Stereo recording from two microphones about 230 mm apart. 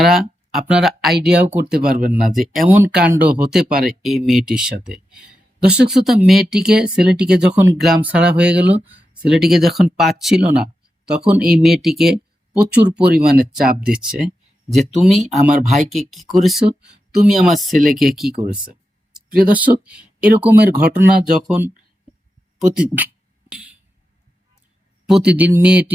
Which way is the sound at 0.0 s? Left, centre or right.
Centre.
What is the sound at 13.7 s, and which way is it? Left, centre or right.
Speech, centre.